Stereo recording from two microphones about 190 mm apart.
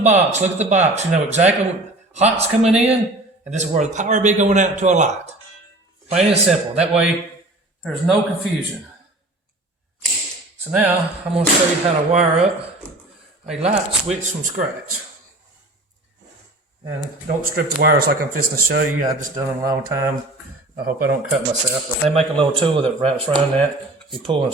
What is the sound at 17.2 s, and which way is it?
Speech, 50° right (ahead or behind).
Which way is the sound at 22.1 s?
30° right (ahead or behind).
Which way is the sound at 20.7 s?
55° right (ahead or behind).